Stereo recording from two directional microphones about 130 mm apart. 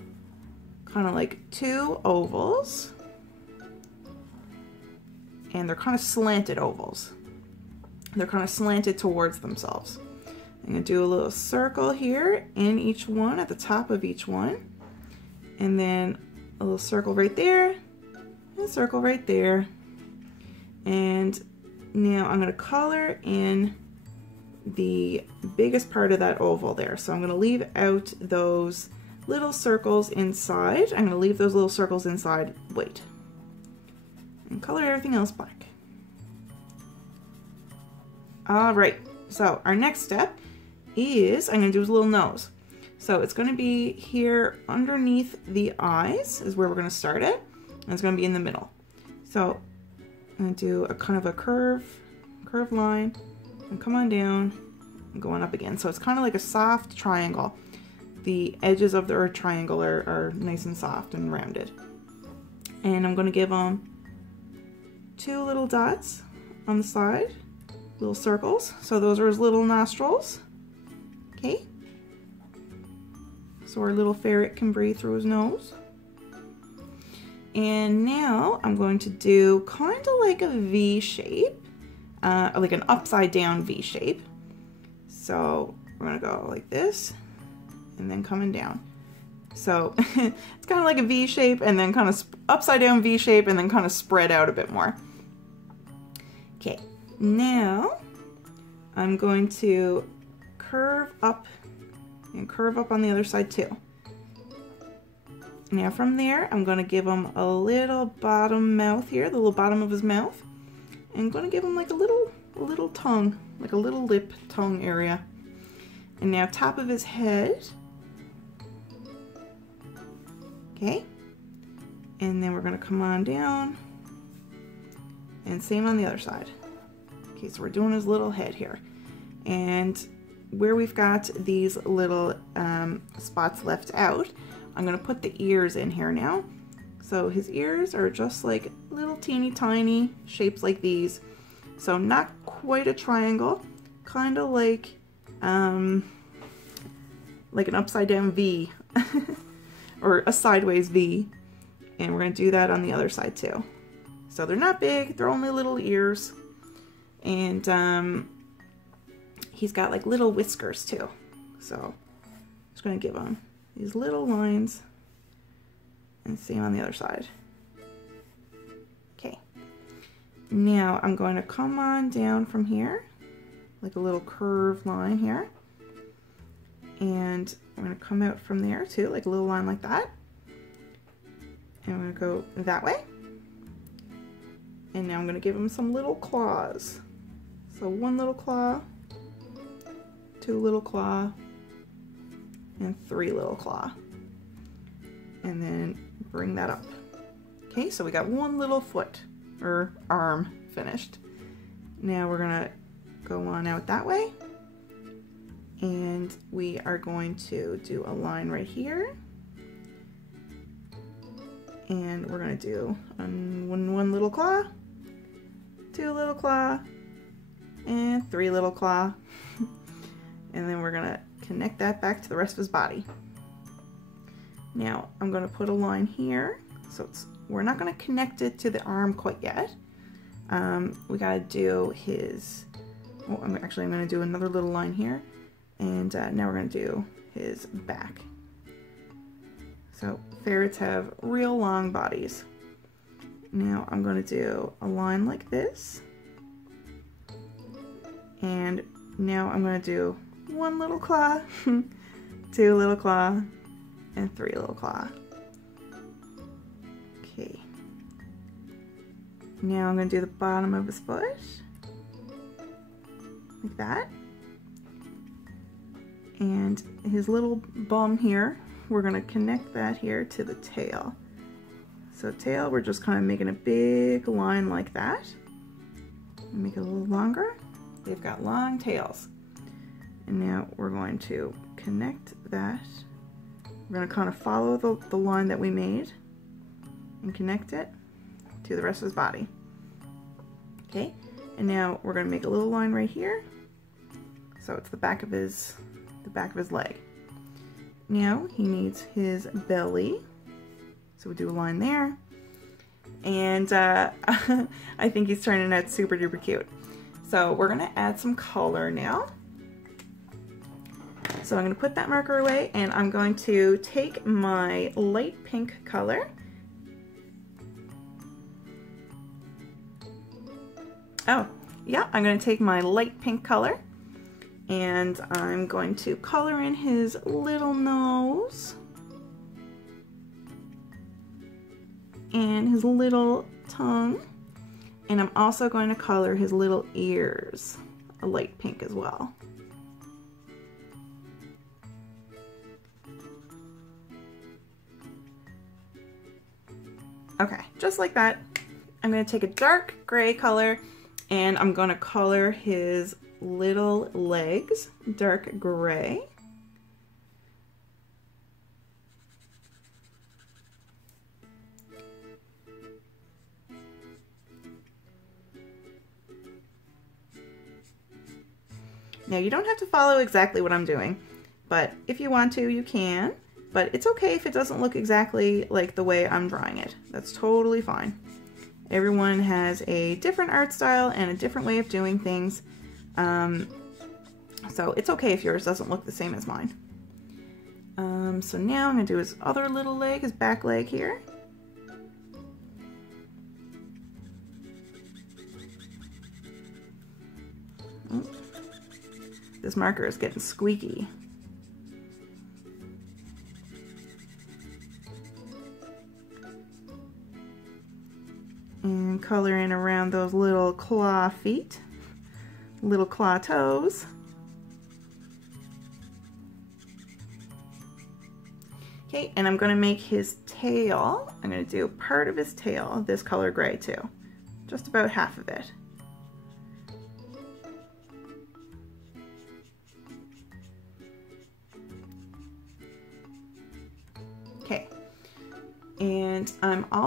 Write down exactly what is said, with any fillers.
kind of like two ovals, and they're kind of slanted ovals. They're kind of slanted towards themselves. I'm going to do a little circle here in each one, at the top of each one, and then a little circle right there, and a circle right there. And now I'm going to color in the biggest part of that oval there. So I'm going to leave out those little circles inside. I'm going to leave those little circles inside white and color everything else black. All right, so our next step is I'm going to do a little nose. So it's going to be here underneath the eyes is where we're going to start it, and it's going to be in the middle. So I'm going to do a kind of a curve, curve line, and come on down and going up again. So it's kind of like a soft triangle. The edges of the triangle are, are nice and soft and rounded. And I'm going to give them two little dots on the side, little circles. So those are his little nostrils. Okay. So our little ferret can breathe through his nose. And now I'm going to do kind of like a V shape, uh, like an upside down V shape. So we're gonna go like this and then coming down. So it's kind of like a V shape and then kind of upside down V shape and then kind of spread out a bit more. Okay, now I'm going to curve up and curve up on the other side too. Now from there, I'm going to give him a little bottom mouth here, the little bottom of his mouth. And I'm going to give him like a little, a little tongue, like a little lip tongue area. And now top of his head. Okay. And then we're going to come on down. And same on the other side. Okay, so we're doing his little head here. And where we've got these little um, spots left out, I'm going to put the ears in here now. So his ears are just like little teeny tiny shapes like these. So not quite a triangle, kind of like um, like an upside down V or a sideways V. And we're going to do that on the other side too. So they're not big, they're only little ears. And um, he's got like little whiskers too. So I'm just going to give him these little lines and same on the other side. Okay. Now I'm going to come on down from here, like a little curved line here. And I'm going to come out from there too, like a little line like that. And I'm going to go that way. And now I'm going to give him some little claws. So one little claw, two little claw, and three little claw. And then bring that up. Okay, so we got one little foot or arm finished. Now we're gonna go on out that way. And we are going to do a line right here. And we're gonna do one, one little claw, two little claw, and three little claw. And then we're gonna connect that back to the rest of his body. Now I'm going to put a line here. So it's, we're not going to connect it to the arm quite yet. Um, we got to do his, oh, I'm actually I'm going to do another little line here. And uh, now we're going to do his back. So ferrets have real long bodies. Now I'm going to do a line like this. And now I'm going to do one little claw, two little claw, and three little claw. Okay. Now I'm going to do the bottom of his foot, like that. And his little bum here, we're going to connect that here to the tail. So tail, we're just kind of making a big line like that. Make it a little longer. They've got long tails. And now we're going to connect that. We're going to kind of follow the, the line that we made and connect it to the rest of his body. Okay, and now we're going to make a little line right here. So it's the back of his, the back of his leg. Now he needs his belly. So we do a line there. And uh, I think he's turning out super duper cute. So we're going to add some color now. So I'm going to put that marker away, and I'm going to take my light pink color. Oh, yeah, I'm going to take my light pink color, and I'm going to color in his little nose and his little tongue, and I'm also going to color his little ears a light pink as well. Okay, just like that. I'm going to take a dark gray color and I'm going to color his little legs dark gray. Now you don't have to follow exactly what I'm doing, but if you want to, you can. But it's okay if it doesn't look exactly like the way I'm drawing it. That's totally fine. Everyone has a different art style and a different way of doing things. Um, so it's okay if yours doesn't look the same as mine. Um, so now I'm going to do his other little leg, his back leg here. Oh, this marker is getting squeaky. And color in around those little claw feet, little claw toes. Okay, and I'm going to make his tail. I'm going to do part of his tail this color gray too, just about half of it. Okay, and I'm also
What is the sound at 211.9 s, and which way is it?
Speech, 30° left (ahead or behind).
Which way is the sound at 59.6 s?
55° left (ahead or behind).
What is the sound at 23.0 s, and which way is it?
Speech, 50° left (ahead or behind).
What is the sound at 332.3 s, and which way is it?
Speech, 35° left (ahead or behind).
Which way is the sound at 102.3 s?
50° left (ahead or behind).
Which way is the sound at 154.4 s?
35° left (ahead or behind).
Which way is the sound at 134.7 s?
45° left (ahead or behind).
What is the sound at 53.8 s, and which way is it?
Speech, 45° left (ahead or behind).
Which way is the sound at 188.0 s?
40° left (ahead or behind).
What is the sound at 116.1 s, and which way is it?
Speech, 45° left (ahead or behind).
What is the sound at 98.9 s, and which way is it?
Speech, 55° left (ahead or behind).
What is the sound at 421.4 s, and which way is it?
Speech, 15° left (ahead or behind).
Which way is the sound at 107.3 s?
55° left (ahead or behind).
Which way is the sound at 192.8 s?
35° left (ahead or behind).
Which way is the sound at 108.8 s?
55° left (ahead or behind).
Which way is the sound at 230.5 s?
25° left (ahead or behind).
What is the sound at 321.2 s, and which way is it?
Music, 10° left (ahead or behind).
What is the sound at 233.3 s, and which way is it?
Speech, 30° left (ahead or behind).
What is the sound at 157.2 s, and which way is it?
Speech, 40° left (ahead or behind).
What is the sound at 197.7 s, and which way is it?
Speech, 25° left (ahead or behind).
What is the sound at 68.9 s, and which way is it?
Speech, 60° left (ahead or behind).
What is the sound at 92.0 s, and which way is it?
A woman's voice, 35° left (ahead or behind).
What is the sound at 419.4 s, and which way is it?
Speech, 15° left (ahead or behind).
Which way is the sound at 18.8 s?
40° left (ahead or behind).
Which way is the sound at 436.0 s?
45° left (ahead or behind).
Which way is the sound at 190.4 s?
40° left (ahead or behind).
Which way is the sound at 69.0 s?
50° left (ahead or behind).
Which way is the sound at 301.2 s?
20° left (ahead or behind).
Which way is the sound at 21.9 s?
55° left (ahead or behind).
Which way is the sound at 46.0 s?
50° left (ahead or behind).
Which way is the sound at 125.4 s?
45° left (ahead or behind).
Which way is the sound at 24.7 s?
50° left (ahead or behind).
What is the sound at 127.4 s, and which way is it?
Speech, 45° left (ahead or behind).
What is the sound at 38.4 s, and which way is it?
Speech, 35° left (ahead or behind).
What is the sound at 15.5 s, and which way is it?
Speech, 45° left (ahead or behind).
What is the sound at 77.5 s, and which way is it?
Speech, 50° left (ahead or behind).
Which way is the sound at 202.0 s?
40° left (ahead or behind).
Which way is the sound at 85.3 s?
50° left (ahead or behind).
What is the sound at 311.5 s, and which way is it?
A woman's voice, 20° left (ahead or behind).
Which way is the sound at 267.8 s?
35° left (ahead or behind).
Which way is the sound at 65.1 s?
50° left (ahead or behind).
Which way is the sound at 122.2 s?
50° left (ahead or behind).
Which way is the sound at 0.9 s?
45° left (ahead or behind).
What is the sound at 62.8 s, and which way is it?
Speech, 60° left (ahead or behind).